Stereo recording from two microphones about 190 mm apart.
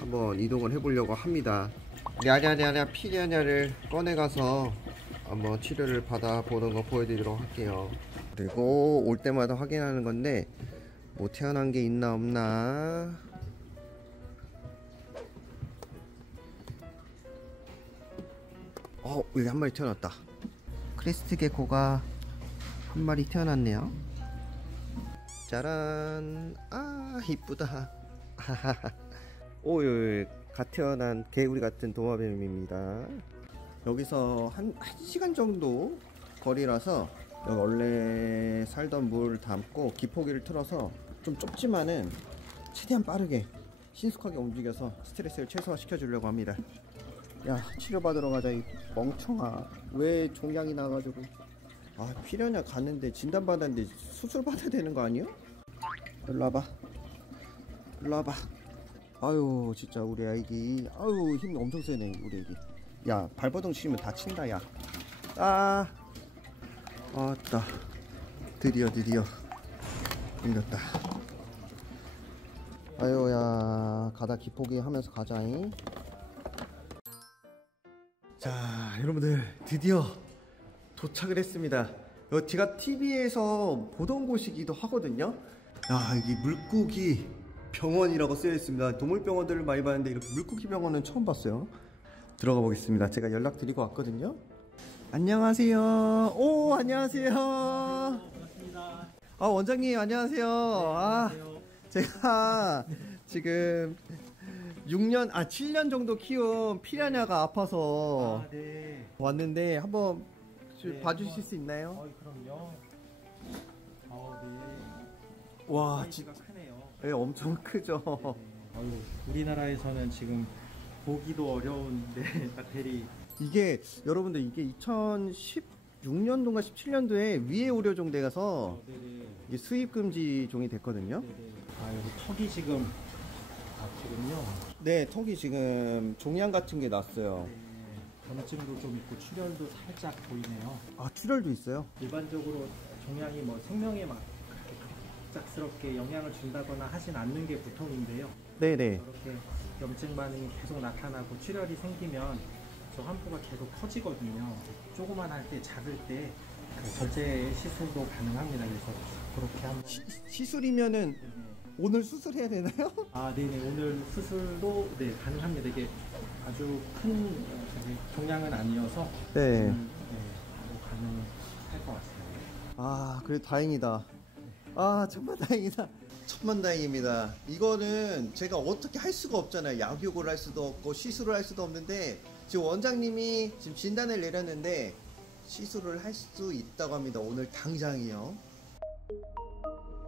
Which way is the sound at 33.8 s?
45° left (ahead or behind).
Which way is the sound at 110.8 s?
5° left (ahead or behind).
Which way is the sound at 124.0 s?
15° left (ahead or behind).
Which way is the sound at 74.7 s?
25° left (ahead or behind).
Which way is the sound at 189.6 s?
Centre (ahead or behind).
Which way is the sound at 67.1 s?
10° left (ahead or behind).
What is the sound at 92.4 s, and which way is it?
A man's voice, 10° left (ahead or behind).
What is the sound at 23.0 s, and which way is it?
Speech, 10° left (ahead or behind).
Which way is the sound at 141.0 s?
15° left (ahead or behind).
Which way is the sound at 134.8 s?
40° right (ahead or behind).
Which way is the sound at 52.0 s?
40° left (ahead or behind).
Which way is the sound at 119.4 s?
50° right (ahead or behind).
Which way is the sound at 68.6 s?
25° left (ahead or behind).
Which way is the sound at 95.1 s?
Centre (ahead or behind).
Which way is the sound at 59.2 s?
25° left (ahead or behind).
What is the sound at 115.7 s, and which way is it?
Speech, 25° left (ahead or behind).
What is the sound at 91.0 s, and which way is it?
Speech, 30° left (ahead or behind).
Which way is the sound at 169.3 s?
15° left (ahead or behind).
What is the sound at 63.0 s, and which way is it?
Speech, centre (ahead or behind).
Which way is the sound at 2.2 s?
Centre (ahead or behind).